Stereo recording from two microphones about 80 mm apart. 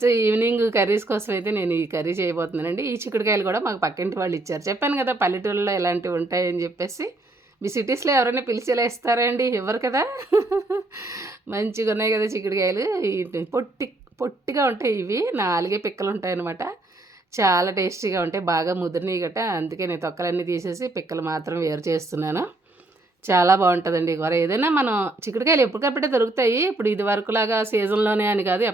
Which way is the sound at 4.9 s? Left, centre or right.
Right.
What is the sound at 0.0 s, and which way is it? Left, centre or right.
Speech, right.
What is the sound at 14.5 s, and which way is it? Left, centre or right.
Speech, right.